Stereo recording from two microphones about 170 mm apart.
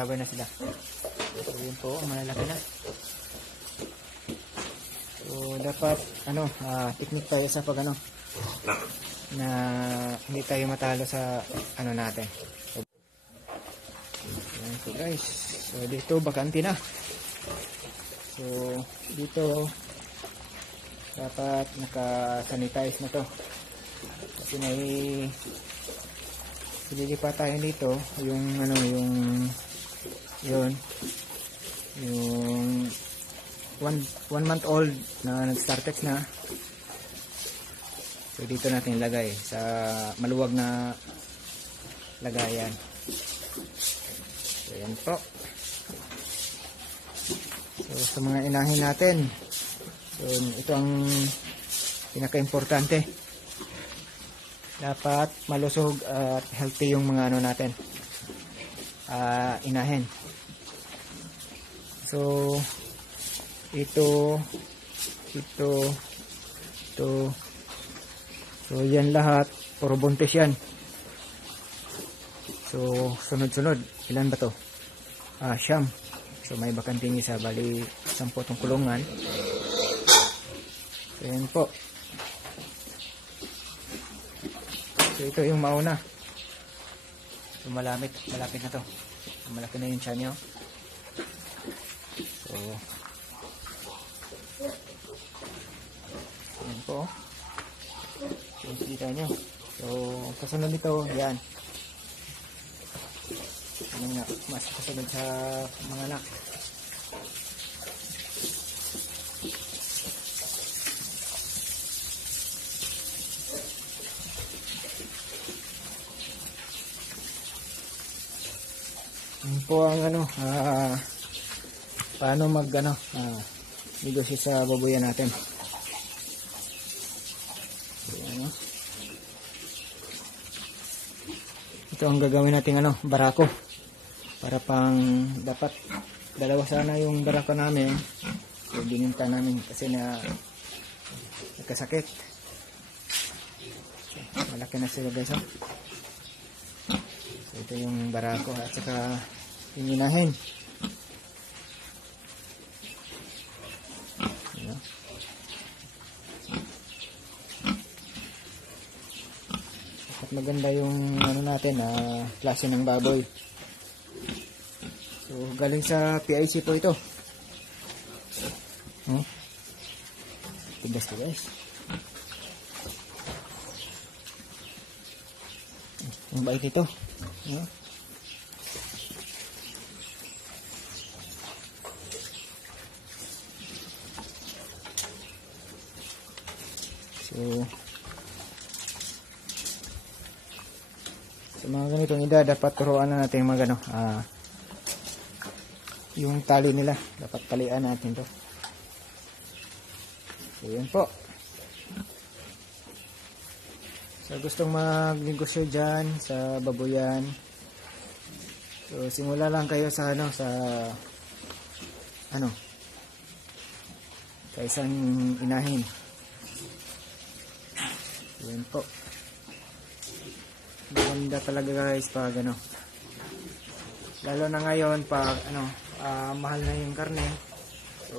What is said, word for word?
Sabay na sila. So yun po, malalaki na. So dapat ano, uh, technique tayo sa pag ano na hindi tayo matalo sa ano natin. So, yan po guys. So dito bakante na. So dito dapat naka-sanitize na to. Kasi may sililipat tayo dito yung ano yung yun yung one, one month old na nag-startex na. So dito natin ilagay sa maluwag na lagayan. So yan po. So sa mga inahin natin, so ito ang pinaka-importante. Dapat malusog at healthy yung mga ano natin, uh, inahin. So ito ito ito so yan lahat puro buntis yan. So sunod-sunod, ilan ba to? Ah, siyam. So may bakanting isa, bali sampu tong kulungan. So yan po. So ito yung mauna. So malapit, malapit na to. So, malaki na yung tiyan nyo. So yan po. So kita nyo. So kasunod nito, yan. Ano na, mas kasunod sa mga anak. Yan po ang ano, ah, paano mag ano, ah, negosyo sa baboyan natin. So, ano. Ito ang gagawin natin ano, barako. Para pang dapat dalawa sana yung barako namin. So bininta namin kasi na nagkasakit. Okay, malaki na sila guys. Oh. So ito yung barako at saka ininahin. Ayan. At maganda yung ano natin, ah, klase ng baboy. So galing sa P I C po ito. Hmm? Tigas to guys. Ang bait ito. Hmm? So sa mga ganitong edad dapat turuan na natin mga ano, ah, yung tali nila, dapat talian natin to. So yun po. So gustong magnegosyo dyan sa baboyan, so simula lang kayo sa ano, sa ano, sa isang inahin. So yun po. Maganda talaga guys pag ano, lalo na ngayon pag ano, Uh, mahal na yung karne.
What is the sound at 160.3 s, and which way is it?
Speech, 30° left (ahead or behind).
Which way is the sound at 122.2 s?
25° left (ahead or behind).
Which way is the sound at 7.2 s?
25° left (ahead or behind).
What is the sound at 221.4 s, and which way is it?
Speech, 15° left (ahead or behind).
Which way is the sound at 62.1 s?
15° right (ahead or behind).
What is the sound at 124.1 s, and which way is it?
A man's voice, 30° left (ahead or behind).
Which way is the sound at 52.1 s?
5° left (ahead or behind).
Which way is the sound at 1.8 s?
10° left (ahead or behind).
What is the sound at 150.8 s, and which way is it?
Stir, 10° left (ahead or behind).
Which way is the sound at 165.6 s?
25° left (ahead or behind).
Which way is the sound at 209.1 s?
15° left (ahead or behind).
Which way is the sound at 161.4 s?
30° left (ahead or behind).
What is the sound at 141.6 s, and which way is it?
Speech, 15° left (ahead or behind).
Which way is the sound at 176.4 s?
30° left (ahead or behind).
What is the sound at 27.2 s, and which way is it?
Speech, 15° left (ahead or behind).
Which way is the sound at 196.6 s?
20° left (ahead or behind).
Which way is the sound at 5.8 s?
10° right (ahead or behind).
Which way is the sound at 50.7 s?
25° left (ahead or behind).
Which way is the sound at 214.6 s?
10° left (ahead or behind).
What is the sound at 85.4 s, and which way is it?
Speech, 5° left (ahead or behind).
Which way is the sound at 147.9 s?
Centre (ahead or behind).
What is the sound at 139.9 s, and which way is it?
Speech, 15° left (ahead or behind).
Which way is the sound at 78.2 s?
5° right (ahead or behind).